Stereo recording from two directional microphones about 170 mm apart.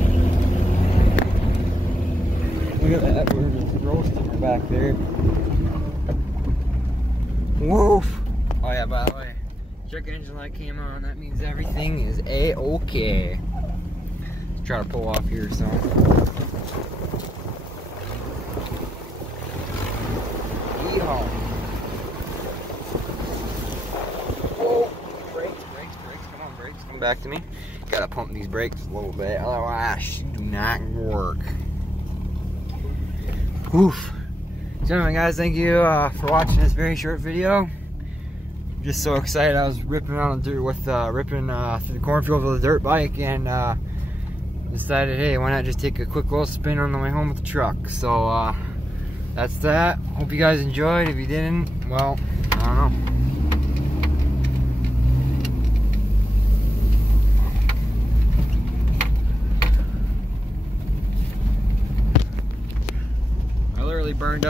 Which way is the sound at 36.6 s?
5° right (ahead or behind).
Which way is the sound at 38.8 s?
Centre (ahead or behind).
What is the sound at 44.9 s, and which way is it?
Speech, 10° right (ahead or behind).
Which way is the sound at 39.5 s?
20° right (ahead or behind).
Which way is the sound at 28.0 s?
10° right (ahead or behind).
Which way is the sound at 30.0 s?
10° left (ahead or behind).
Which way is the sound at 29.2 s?
20° right (ahead or behind).